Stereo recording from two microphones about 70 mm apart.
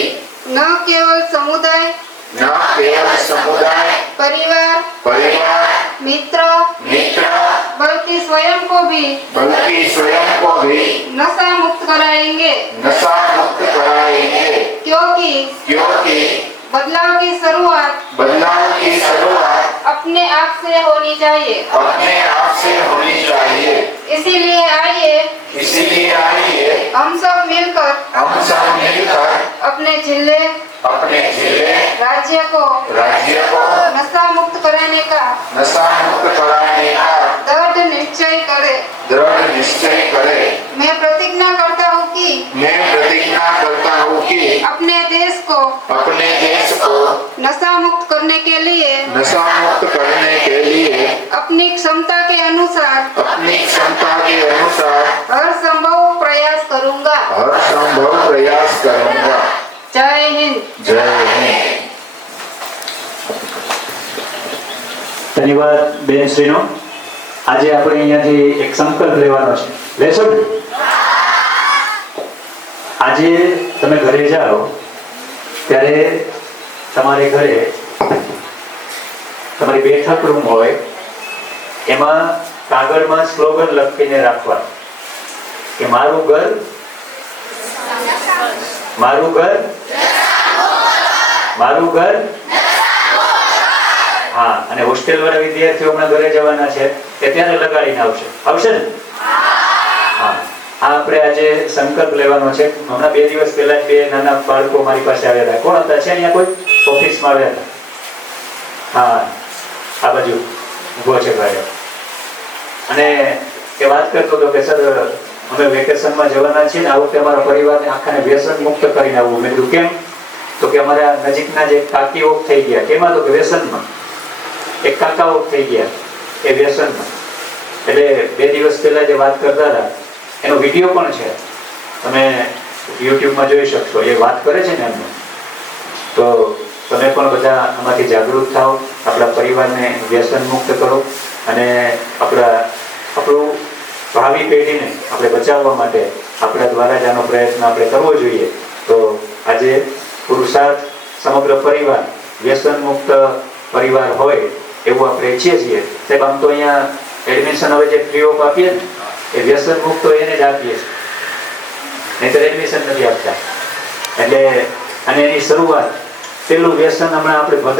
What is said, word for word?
न केवल समुदाय न केवल समुदाय परिवार परिवार मित्र मित्र बल्कि स्वयं को भी बल्कि स्वयं को भी नशा मुक्त कराएंगे नशा मुक्त कराएंगे क्योंकि क्योंकि बदलाव की शुरुआत बदलाव की शुरुआत अपने आप से होनी चाहिए अपने आप से होनी चाहिए। इसीलिए आइए इसीलिए आइए हम सब मिलकर हम सब मिलकर अपने जिले अपने जिले राज्य को राज्य को नशा मुक्त कराने का नशा मुक्त कराने का दृढ़ निश्चय करे दृढ़ निश्चय करे। मैं प्रतिज्ञा करता हूँ कि मैं प्रतिज्ञा करता हूँ कि अपने देश को अपने देश को नशा मुक्त करने के लिए नशा मुक्त करने के लिए अपनी क्षमता के अनुसार अपनी क्षमता के अनुसार हर संभव प्रयास करूँगा हर संभव प्रयास करूँगा। जय हिंद जय हिंद। धन्यवाद बेन श्रीनो। आज આપણે અહીંયાથી એક સંકલ્પ લેવાનો છે, લેશો? આજે તમે ઘરે જાઓ ત્યારે તમારે ઘરે તમારી બેઠક રૂમ હોય એમાં કાગળમાં સ્લોગન લખીને રાખવા કે મારું ઘર મારું ઘર મારું ઘર હા અને હોસ્ટેલ વાળા વિદ્યાર્થીઓ હમણાં ઘરે જવાના છે કે ત્યારે લગાડીને આવશે આવશે ને હા આ આપણે આજે સંકલ્પ લેવાનો છે। હમણાં બે દિવસ પહેલા જ બે નાના બાળકો મારી પાસે આવ્યા હતા। કોણ હતા? છે અહીંયા કોઈ ઓફિસમાં આવ્યા હતા? હા આ બાજુ ઊભો છે ભાઈ અને એ વાત કરતો હતો કે સર અમે વેકેશનમાં જવાના છીએ ને આ વખતે અમારા પરિવારને આખાને વ્યસન મુક્ત કરીને આવવું। મેં કીધું કેમ? તો કે અમારા નજીકના જે કાકી ઓફ થઈ ગયા કેમાં તો કે વ્યસનમાં એક કાકા ઓફ થઈ ગયા એ વ્યસનમાં। એટલે બે દિવસ પહેલા જે વાત કરતા હતા એનો વિડીયો પણ છે, તમે યુટ્યુબમાં જોઈ શકશો। એ વાત કરે છે ને એમને તો તમે પણ બધા આમાંથી જાગૃત થાઓ, આપણા પરિવારને વ્યસન મુક્ત કરો અને આપણા આપણું ભાવિ પેઢીને આપણે બચાવવા માટે આપણા દ્વારા જ આનો પ્રયત્ન આપણે કરવો જોઈએ। તો આજે પુરુષાર્થ સમગ્ર પરિવાર વ્યસન મુક્ત પરિવાર હોય એવું આપણે ઈચ્છીએ છીએ। સાહેબ આમ તો અહીંયા એડમિશન હવે જે ફ્રી ઓફ આપીએ ને એ વ્યસન મુક્ત એને જ આપીએ છીએ, નહીંતર એડમિશન નથી આપતા। એટલે અને એની શરૂઆત પેલું વ્યસન હમણાં આપણે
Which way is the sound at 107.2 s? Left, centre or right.
Centre.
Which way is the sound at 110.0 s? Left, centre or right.
Centre.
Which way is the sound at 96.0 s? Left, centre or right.
Centre.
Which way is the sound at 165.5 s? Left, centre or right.
Centre.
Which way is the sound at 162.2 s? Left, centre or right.
Centre.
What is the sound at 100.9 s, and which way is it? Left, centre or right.
A man's voice, centre.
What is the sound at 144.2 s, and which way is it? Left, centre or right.
A man's voice, centre.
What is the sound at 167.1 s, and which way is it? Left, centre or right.
A man's voice, right.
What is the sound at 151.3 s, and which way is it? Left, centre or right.
A man's voice, centre.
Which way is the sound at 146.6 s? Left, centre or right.
Centre.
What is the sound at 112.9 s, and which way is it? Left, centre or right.
A man's voice, centre.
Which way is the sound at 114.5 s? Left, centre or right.
Centre.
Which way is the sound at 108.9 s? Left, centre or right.
Centre.